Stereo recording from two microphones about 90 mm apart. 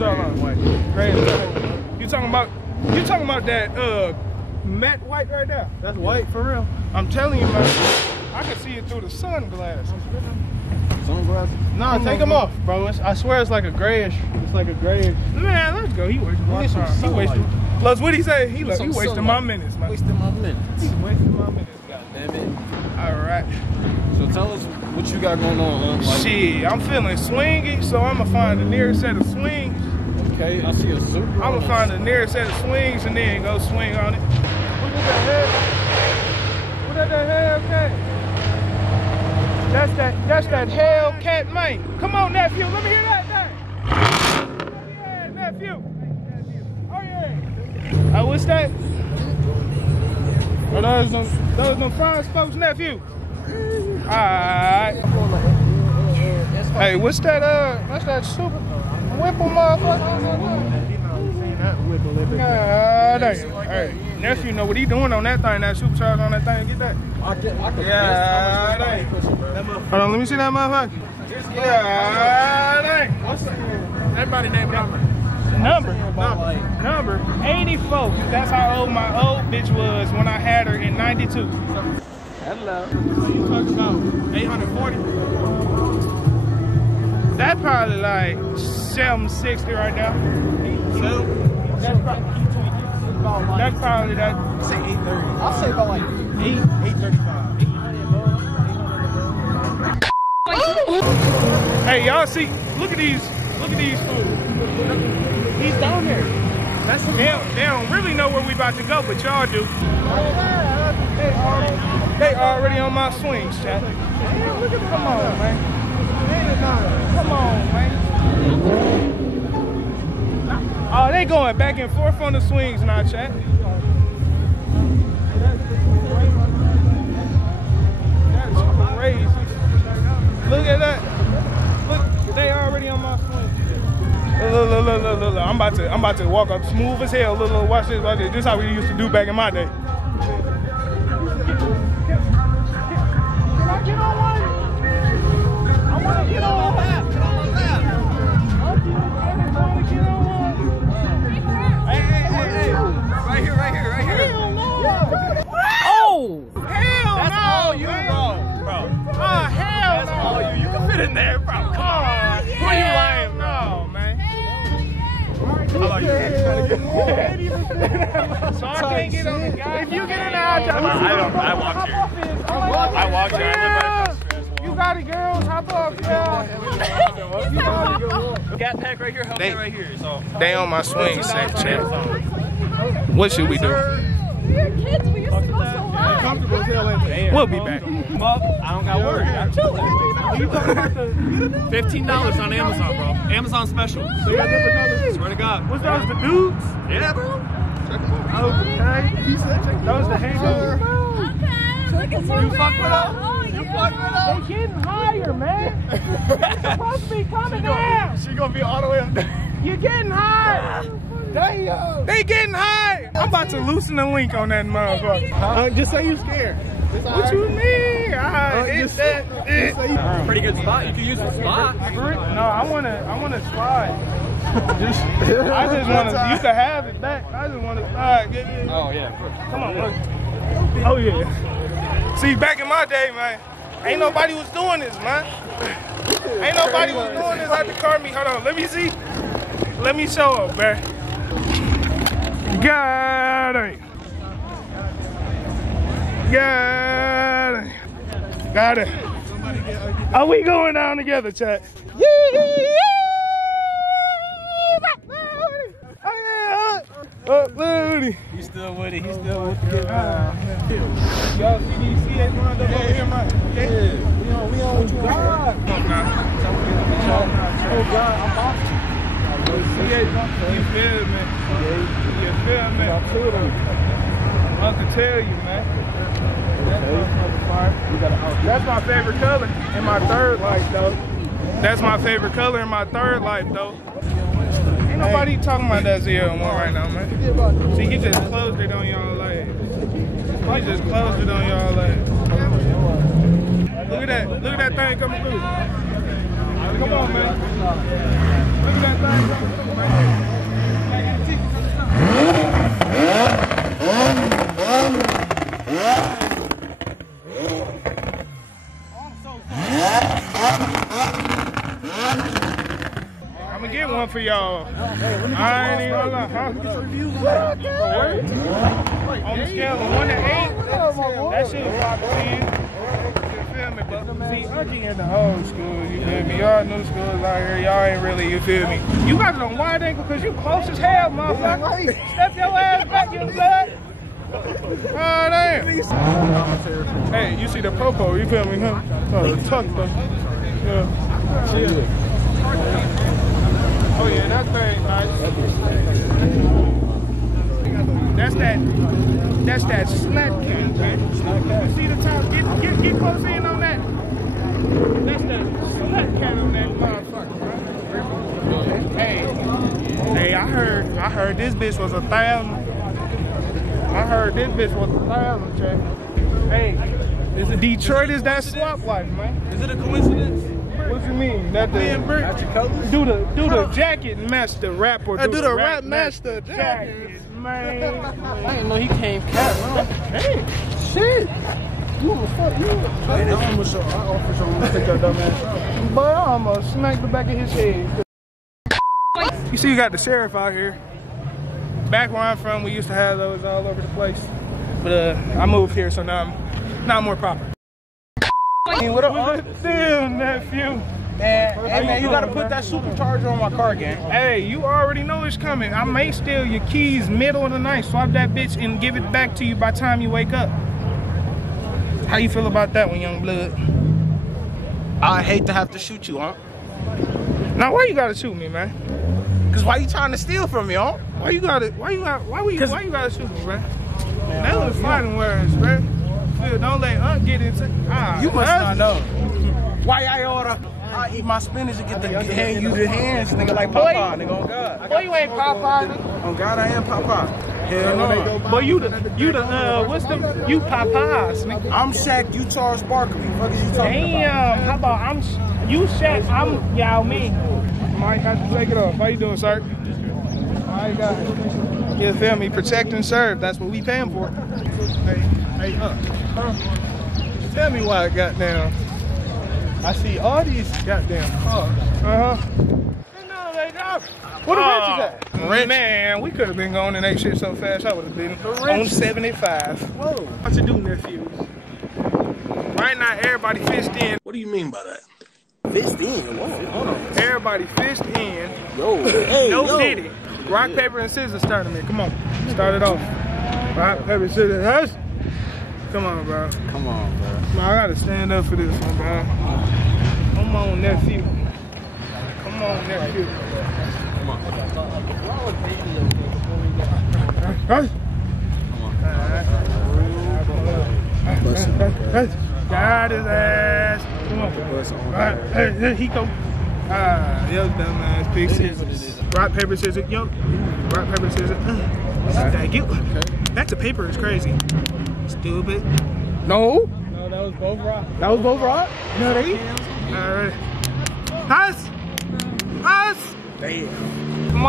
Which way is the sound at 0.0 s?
25° left (ahead or behind).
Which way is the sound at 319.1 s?
20° left (ahead or behind).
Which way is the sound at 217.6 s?
10° left (ahead or behind).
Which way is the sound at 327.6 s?
15° left (ahead or behind).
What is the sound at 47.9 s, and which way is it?
Vehicle, 20° right (ahead or behind).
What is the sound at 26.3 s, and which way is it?
Speech, 10° right (ahead or behind).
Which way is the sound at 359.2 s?
20° left (ahead or behind).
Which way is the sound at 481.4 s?
15° left (ahead or behind).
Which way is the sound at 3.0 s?
20° right (ahead or behind).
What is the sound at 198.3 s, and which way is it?
Speech, 25° left (ahead or behind).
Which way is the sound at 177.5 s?
20° left (ahead or behind).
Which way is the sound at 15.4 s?
10° left (ahead or behind).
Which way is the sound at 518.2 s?
20° left (ahead or behind).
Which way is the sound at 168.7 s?
20° left (ahead or behind).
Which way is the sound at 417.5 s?
5° left (ahead or behind).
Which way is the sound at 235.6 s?
20° right (ahead or behind).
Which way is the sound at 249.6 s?
20° left (ahead or behind).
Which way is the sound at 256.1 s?
20° left (ahead or behind).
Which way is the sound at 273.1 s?
20° left (ahead or behind).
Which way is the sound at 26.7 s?
5° left (ahead or behind).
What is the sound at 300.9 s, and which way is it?
Music, 25° left (ahead or behind).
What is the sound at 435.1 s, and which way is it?
Speech, 15° right (ahead or behind).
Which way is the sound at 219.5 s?
15° left (ahead or behind).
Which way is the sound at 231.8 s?
20° right (ahead or behind).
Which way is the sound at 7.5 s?
20° left (ahead or behind).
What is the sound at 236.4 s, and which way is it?
Speech, 15° right (ahead or behind).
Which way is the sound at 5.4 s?
45° left (ahead or behind).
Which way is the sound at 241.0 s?
20° right (ahead or behind).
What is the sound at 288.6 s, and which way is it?
Speech, 35° right (ahead or behind).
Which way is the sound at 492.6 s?
15° right (ahead or behind).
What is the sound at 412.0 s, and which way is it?
Speech, 10° left (ahead or behind).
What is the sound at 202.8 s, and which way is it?
Speech, 25° left (ahead or behind).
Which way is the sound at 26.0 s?
5° left (ahead or behind).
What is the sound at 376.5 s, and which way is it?
Speech, 20° right (ahead or behind).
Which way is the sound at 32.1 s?
5° left (ahead or behind).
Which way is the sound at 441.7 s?
25° left (ahead or behind).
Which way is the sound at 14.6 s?
30° right (ahead or behind).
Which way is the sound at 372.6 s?
25° right (ahead or behind).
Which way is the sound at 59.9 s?
25° left (ahead or behind).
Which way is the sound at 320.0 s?
20° left (ahead or behind).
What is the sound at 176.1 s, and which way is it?
Speech, 20° right (ahead or behind).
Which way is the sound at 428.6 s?
30° left (ahead or behind).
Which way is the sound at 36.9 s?
25° left (ahead or behind).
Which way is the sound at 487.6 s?
30° right (ahead or behind).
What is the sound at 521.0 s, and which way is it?
Vehicle, 10° right (ahead or behind).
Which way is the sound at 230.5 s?
20° left (ahead or behind).